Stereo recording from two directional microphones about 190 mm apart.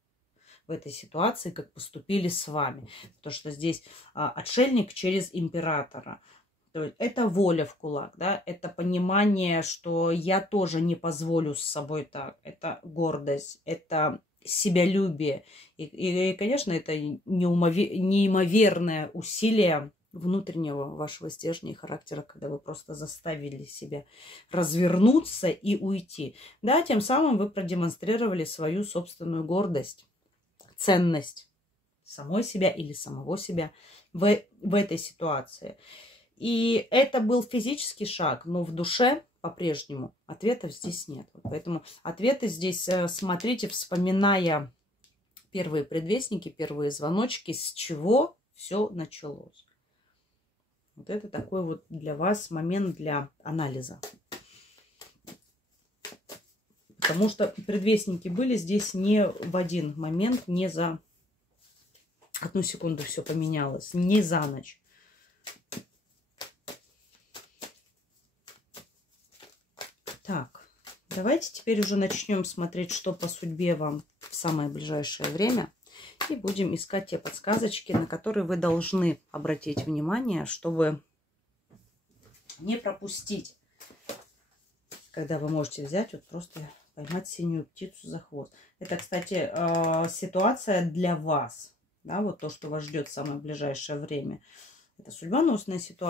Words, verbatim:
в этой ситуации, как поступили с вами. Потому что здесь а, отшельник через императора. То есть это воля в кулак, да, это понимание, что я тоже не позволю с собой так. Это гордость, это себялюбие. И, и, и конечно, это неимоверное усилие внутреннего вашего стержня и характера, когда вы просто заставили себя развернуться и уйти. Да, тем самым вы продемонстрировали свою собственную гордость, ценность самой себя или самого себя в, в этой ситуации. И это был физический шаг, но в душе по-прежнему ответов здесь нет. Поэтому ответы здесь смотрите, вспоминая первые предвестники, первые звоночки, с чего все началось. Вот это такой вот для вас момент для анализа. Потому что предвестники были здесь не в один момент, не за одну секунду все поменялось, не за ночь. Так, давайте теперь уже начнем смотреть, что по судьбе вам в самое ближайшее время. И будем искать те подсказочки, на которые вы должны обратить внимание, чтобы не пропустить. Когда вы можете взять, вот просто поймать синюю птицу за хвост. Это, кстати, ситуация для вас. Да, вот то, что вас ждет в самое ближайшее время. Это судьбоносная ситуация.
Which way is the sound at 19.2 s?
30° left (ahead or behind).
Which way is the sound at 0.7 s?
35° left (ahead or behind).